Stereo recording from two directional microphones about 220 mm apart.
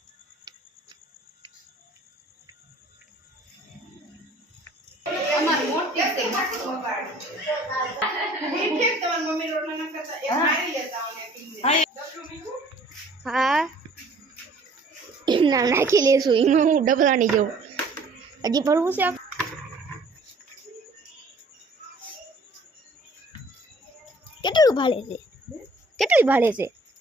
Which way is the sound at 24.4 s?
20° left (ahead or behind).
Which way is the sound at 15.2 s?
20° right (ahead or behind).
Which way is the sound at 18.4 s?
15° right (ahead or behind).